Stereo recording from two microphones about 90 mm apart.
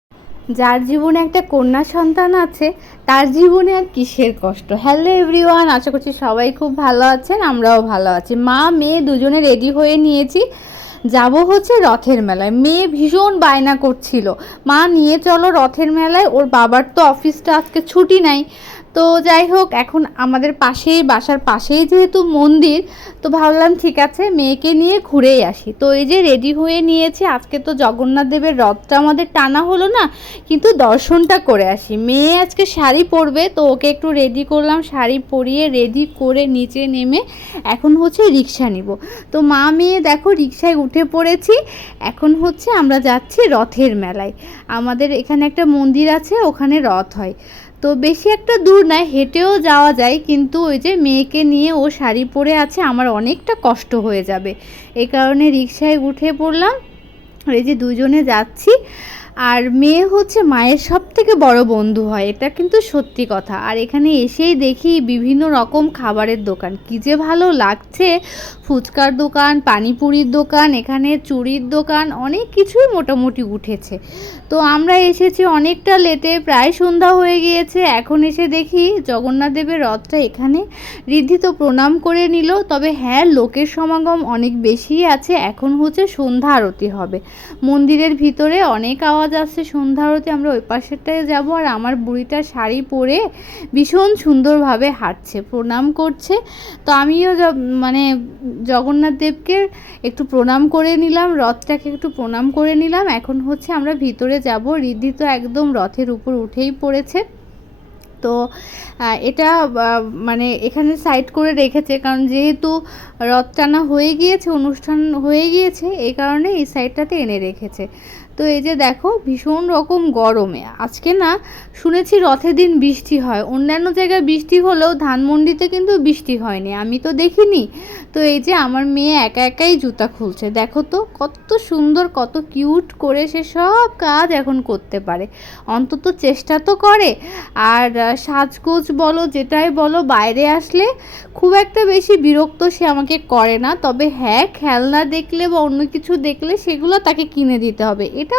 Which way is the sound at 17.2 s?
5° left (ahead or behind).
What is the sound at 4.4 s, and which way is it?
Speech, 80° left.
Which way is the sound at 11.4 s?
30° left (ahead or behind).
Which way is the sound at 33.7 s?
15° left (ahead or behind).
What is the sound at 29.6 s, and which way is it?
A woman's voice, 10° left (ahead or behind).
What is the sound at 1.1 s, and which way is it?
Speech, 35° left (ahead or behind).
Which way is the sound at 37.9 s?
55° left (ahead or behind).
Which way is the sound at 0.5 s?
30° left (ahead or behind).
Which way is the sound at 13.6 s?
30° left (ahead or behind).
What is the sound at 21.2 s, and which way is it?
Speech, 45° left (ahead or behind).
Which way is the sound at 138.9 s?
15° left (ahead or behind).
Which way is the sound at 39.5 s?
40° left (ahead or behind).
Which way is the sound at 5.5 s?
45° left (ahead or behind).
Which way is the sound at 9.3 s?
40° left (ahead or behind).